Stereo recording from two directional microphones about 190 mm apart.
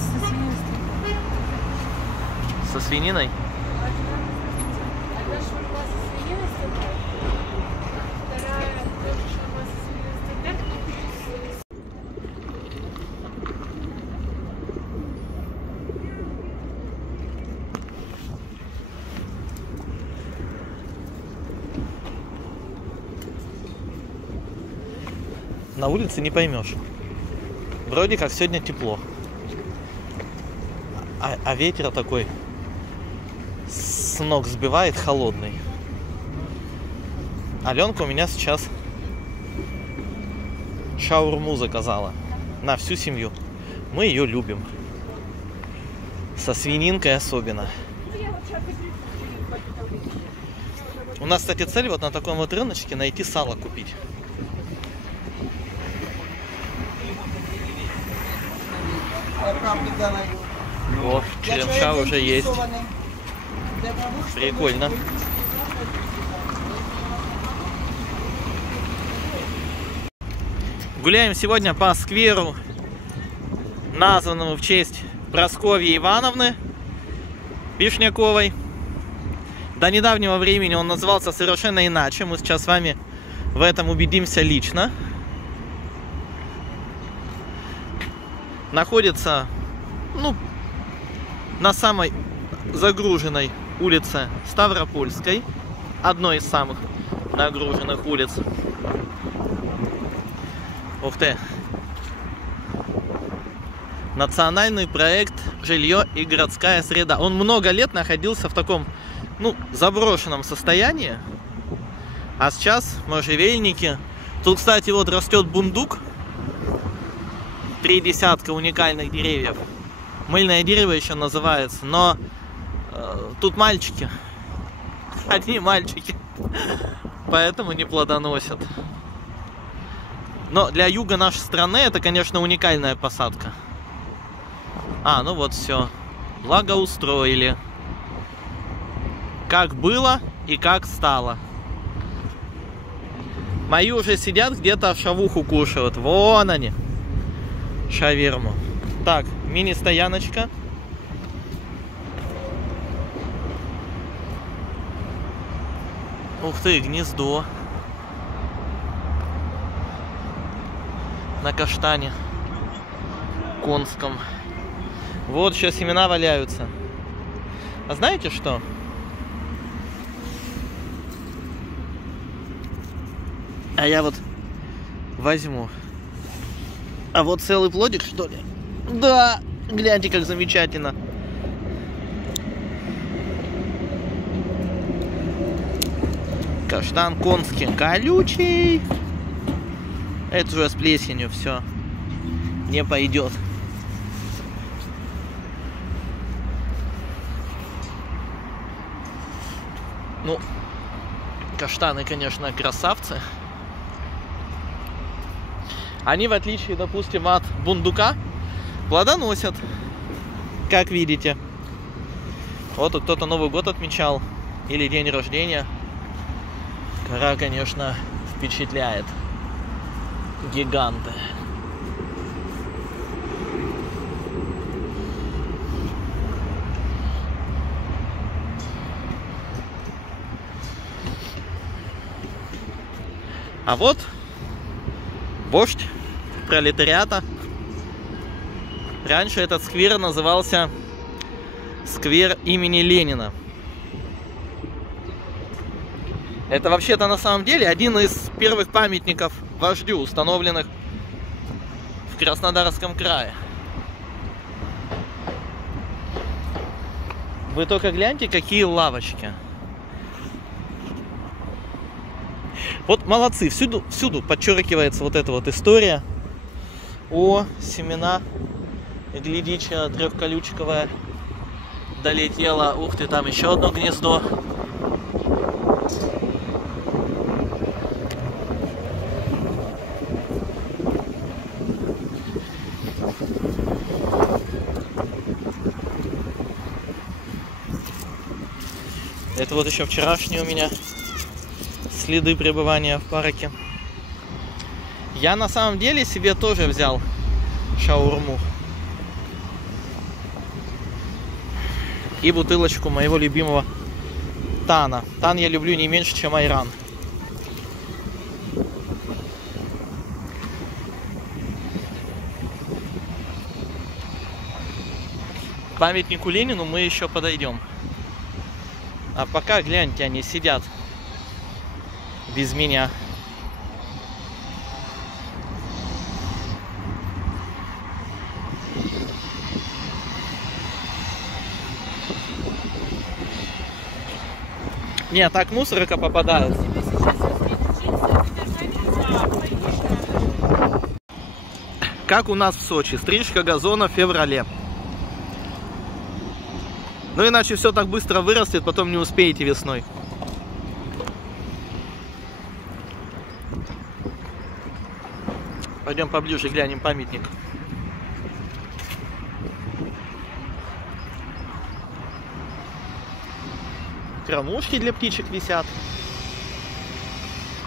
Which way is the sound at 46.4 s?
20° right (ahead or behind).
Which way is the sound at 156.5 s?
15° right (ahead or behind).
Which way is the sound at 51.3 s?
15° right (ahead or behind).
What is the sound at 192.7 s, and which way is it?
Speech, 15° right (ahead or behind).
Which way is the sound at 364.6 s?
20° right (ahead or behind).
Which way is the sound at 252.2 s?
10° right (ahead or behind).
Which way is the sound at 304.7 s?
15° right (ahead or behind).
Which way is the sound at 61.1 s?
5° right (ahead or behind).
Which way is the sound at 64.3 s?
15° right (ahead or behind).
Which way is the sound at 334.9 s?
15° right (ahead or behind).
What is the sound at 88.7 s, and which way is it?
Speech, 25° right (ahead or behind).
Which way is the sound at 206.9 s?
30° right (ahead or behind).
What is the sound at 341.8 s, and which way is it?
Speech, 10° right (ahead or behind).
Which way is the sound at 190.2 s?
15° right (ahead or behind).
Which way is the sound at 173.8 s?
20° right (ahead or behind).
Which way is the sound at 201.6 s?
15° right (ahead or behind).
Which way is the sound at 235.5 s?
15° right (ahead or behind).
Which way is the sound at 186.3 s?
15° right (ahead or behind).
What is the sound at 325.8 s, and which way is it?
Vehicle, 15° right (ahead or behind).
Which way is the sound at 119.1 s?
Centre (ahead or behind).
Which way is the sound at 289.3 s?
15° right (ahead or behind).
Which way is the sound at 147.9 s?
10° right (ahead or behind).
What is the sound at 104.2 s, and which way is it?
Speech, 20° right (ahead or behind).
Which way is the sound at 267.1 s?
20° right (ahead or behind).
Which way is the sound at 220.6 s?
30° right (ahead or behind).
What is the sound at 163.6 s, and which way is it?
Speech, 20° right (ahead or behind).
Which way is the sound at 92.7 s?
15° right (ahead or behind).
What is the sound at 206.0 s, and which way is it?
Speech, 25° right (ahead or behind).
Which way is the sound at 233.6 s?
25° right (ahead or behind).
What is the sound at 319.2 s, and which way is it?
Speech, 15° right (ahead or behind).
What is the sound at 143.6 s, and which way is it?
Speech, 25° right (ahead or behind).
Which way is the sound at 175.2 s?
10° right (ahead or behind).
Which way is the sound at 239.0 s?
15° right (ahead or behind).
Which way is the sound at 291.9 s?
10° right (ahead or behind).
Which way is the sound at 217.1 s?
20° right (ahead or behind).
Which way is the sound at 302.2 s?
15° right (ahead or behind).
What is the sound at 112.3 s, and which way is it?
Speech, 20° right (ahead or behind).